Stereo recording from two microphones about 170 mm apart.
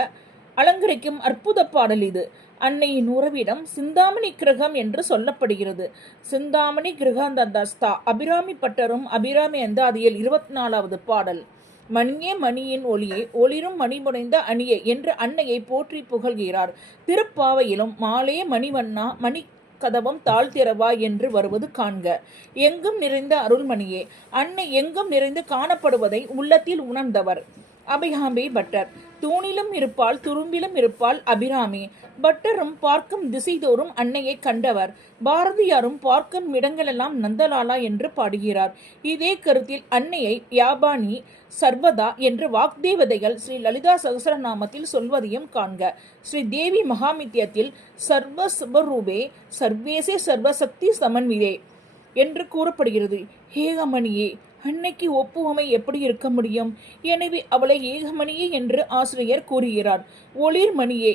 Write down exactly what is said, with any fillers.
அலங்கரிக்கும் அற்புத பாடல் இது. அன்னையின் உறவிடம் சிந்தாமணி கிரகம் என்று சொல்லப்படுகிறது. சிந்தாமணி கிரகாந்தஸ்தா அபிராமி பட்டரும் அபிராமி அந்தாதியில் இருபத்தி நாலாவது பாடல். மணியே மணியின் ஒளியை ஒளிரும் மணிமுனைந்த அணியை என்று அன்னையை போற்றி புகழ்கிறார். திருப்பாவையிலும் மாலே மணிவண்ணா மணி கதவம் தாழ்த்திரவா என்று வருவது காண்க. எங்கும் நிறைந்த அருள்மணியே, அன்னை எங்கும் நிறைந்து காணப்படுவதை உள்ளத்தில் உணர்ந்தவர். அபிராமி பட்டர் தூணிலும் இருப்பாள் துரும்பிலும் இருப்பாள் அபிராமி. பட்டரும் பார்க்கும் திசைதோறும் அன்னையை கண்டவர். பாரதியாரும் பார்க்கும் இடங்களெல்லாம் நந்தலாலா என்று பாடுகிறார். இதே கருத்தில் அன்னையை யாபானி சர்வதா என்று வாக்தேவதைகள் ஸ்ரீ லலிதா சகசரநாமத்தில் சொல்வதையும் காண்க. ஸ்ரீ தேவி மகாமித்யத்தில் சர்வ சுபரூபே சர்வேசே சர்வசக்தி சமன்விதே என்று கூறப்படுகிறது. ஏகமணியே, அன்னைக்கு ஒப்புவமை எப்படி இருக்க முடியும்? எனவே அவளை ஏகமணியே என்று ஆசிரியர் கூறுகிறார். ஒளிர்மணியே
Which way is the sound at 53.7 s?
20° right (ahead or behind).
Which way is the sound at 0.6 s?
25° right (ahead or behind).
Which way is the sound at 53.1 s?
60° right (ahead or behind).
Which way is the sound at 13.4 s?
20° right (ahead or behind).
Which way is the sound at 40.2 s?
20° right (ahead or behind).